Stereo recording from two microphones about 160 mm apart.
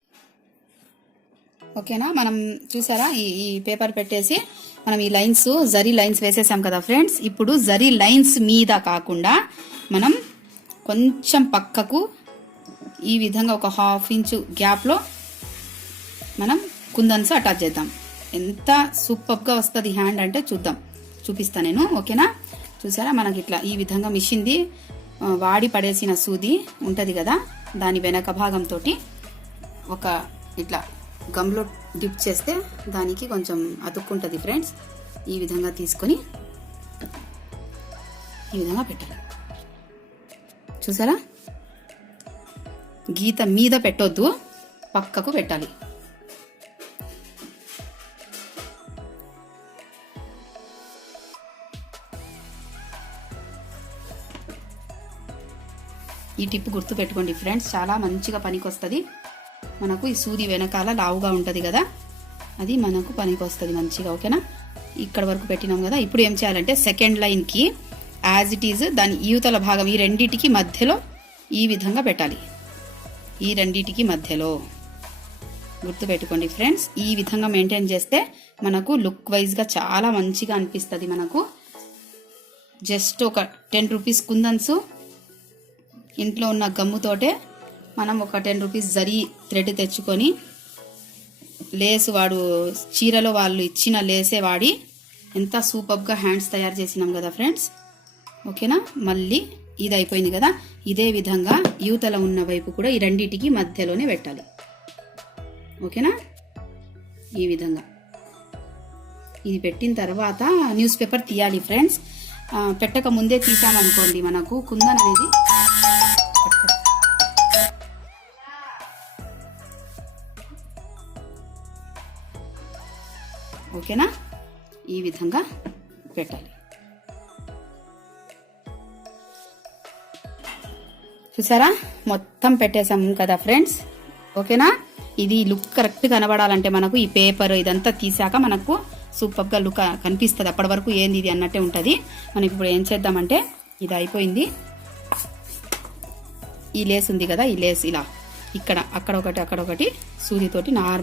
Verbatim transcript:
ఓకేనా, మనం చూసారా ఈ ఈ పేపర్ పెట్టేసి మనం ఈ లైన్స్ జరీ లైన్స్ వేసేసాం కదా ఫ్రెండ్స్. ఇప్పుడు జరీ లైన్స్ మీద కాకుండా మనం కొంచెం పక్కకు ఈ విధంగా ఒక హాఫ్ ఇంచు గ్యాప్లో మనం కుందన్స్ అటాచ్ చేద్దాం. ఎంత సూపర్గా వస్తుంది హ్యాండ్ అంటే చూద్దాం, చూపిస్తాను నేను. ఓకేనా, చూసారా మనకి ఇట్లా ఈ విధంగా మిషన్ది వాడి పడేసిన సూది ఉంటుంది కదా, దాని వెనక భాగంతో ఒక ఇట్లా గమ్లో డిప్ చేస్తే దానికి కొంచెం అతుక్కుంటుంది ఫ్రెండ్స్. ఈ విధంగా తీసుకొని ఈ విధంగా పెట్టాలి. చూసారా, గీత మీద పెట్టొద్దు, పక్కకు పెట్టాలి. ఈ టిప్ గుర్తు పెట్టుకోండి ఫ్రెండ్స్, చాలా మంచిగా పనికి వస్తుంది మనకు. ఈ సూది వెనకాల లావుగా ఉంటుంది కదా, అది మనకు పనికి వస్తుంది మంచిగా. ఓకేనా, ఇక్కడ వరకు పెట్టినాం కదా. ఇప్పుడు ఏం చేయాలంటే సెకండ్ లైన్కి యాజ్ ఇట్ ఈజ్ దాని యూతల భాగం ఈ రెండిటికి మధ్యలో ఈ విధంగా పెట్టాలి. ఈ రెండిటికి మధ్యలో గుర్తు పెట్టుకోండి ఫ్రెండ్స్. ఈ విధంగా మెయింటైన్ చేస్తే మనకు లుక్ వైజ్గా చాలా మంచిగా అనిపిస్తుంది మనకు. జస్ట్ ఒక టెన్ రూపీస్ కుందన్స్, ఇంట్లో ఉన్న గమ్ముతోటే మనం ఒక టెన్ రూపీస్ జరీ థ్రెడ్ తెచ్చుకొని లేస్ వాడు చీరలో వాళ్ళు ఇచ్చిన లేసే వాడి ఎంత సూపర్గా హ్యాండ్స్ తయారు చేసినాం కదా ఫ్రెండ్స్. ఓకేనా, మళ్ళీ ఇది అయిపోయింది కదా. ఇదే విధంగా యూతల ఉన్న వైపు కూడా ఈ రెండిటికి మధ్యలోనే పెట్టాలి. ఓకేనా, ఈ విధంగా ఇది పెట్టిన తర్వాత న్యూస్ పేపర్ తీయాలి ఫ్రెండ్స్. పెట్టక ముందే తీసామనుకోండి మనకు కుందన్ అనేది ఓకేనా, ఈ విధంగా పెట్టాలి. చూసారా మొత్తం పెట్టేసాము కదా ఫ్రెండ్స్. ఓకేనా, ఇది లుక్ కరెక్ట్ కనబడాలంటే మనకు ఈ పేపర్ ఇదంతా తీసాక మనకు సూపర్గా లుక్ కనిపిస్తుంది. అప్పటి వరకు ఏంది ఇది అన్నట్టే ఉంటుంది. మనం ఇప్పుడు ఏం చేద్దామంటే ఇది అయిపోయింది. ఈ లేస్ ఉంది కదా, ఈ లేస్ ఇలా ఇక్కడ అక్కడ ఒకటి అక్కడ ఒకటి సూదితోటి నార్మల్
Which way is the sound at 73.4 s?
40° right (ahead or behind).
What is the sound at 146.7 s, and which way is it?
Speech, 50° right (ahead or behind).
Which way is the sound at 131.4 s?
40° right (ahead or behind).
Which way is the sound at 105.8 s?
65° right (ahead or behind).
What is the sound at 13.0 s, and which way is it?
Speech, 40° right (ahead or behind).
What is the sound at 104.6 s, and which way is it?
Music, centre (ahead or behind).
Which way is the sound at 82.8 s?
55° right (ahead or behind).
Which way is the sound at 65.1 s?
40° right (ahead or behind).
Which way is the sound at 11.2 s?
40° right (ahead or behind).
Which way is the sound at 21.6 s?
40° right (ahead or behind).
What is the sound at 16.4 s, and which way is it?
Speech, 35° right (ahead or behind).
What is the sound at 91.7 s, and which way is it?
A woman's voice, 45° right (ahead or behind).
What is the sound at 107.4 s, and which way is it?
Speech, 65° right (ahead or behind).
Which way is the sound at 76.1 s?
40° right (ahead or behind).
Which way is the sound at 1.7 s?
50° right (ahead or behind).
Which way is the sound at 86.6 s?
50° right (ahead or behind).